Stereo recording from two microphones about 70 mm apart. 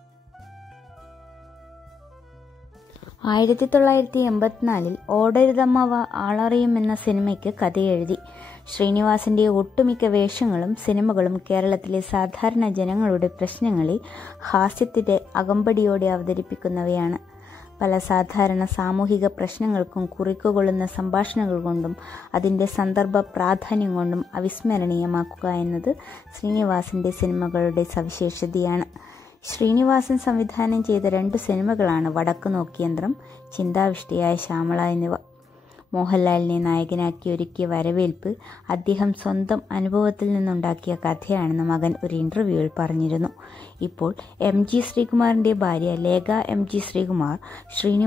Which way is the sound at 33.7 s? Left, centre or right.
Left.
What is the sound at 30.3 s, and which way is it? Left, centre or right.
A woman's voice, left.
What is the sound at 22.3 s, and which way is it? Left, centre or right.
A woman's voice, left.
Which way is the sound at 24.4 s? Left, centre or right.
Left.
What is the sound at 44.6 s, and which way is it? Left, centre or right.
Speech, left.